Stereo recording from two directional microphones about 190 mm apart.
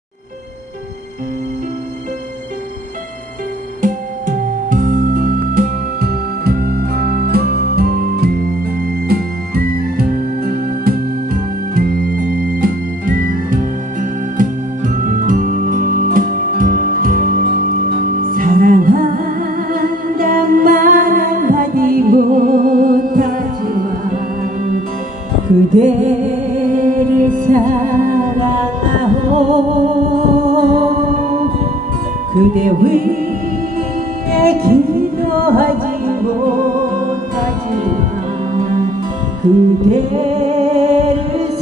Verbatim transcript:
못하지만 그대를 사랑하오 그대 위에 기도하지 못하지만 그대를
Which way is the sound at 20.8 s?
45° right (ahead or behind).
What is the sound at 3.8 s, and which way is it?
Music, 45° right (ahead or behind).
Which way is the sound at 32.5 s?
45° right (ahead or behind).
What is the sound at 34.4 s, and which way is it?
Music, 55° right (ahead or behind).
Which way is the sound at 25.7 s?
40° right (ahead or behind).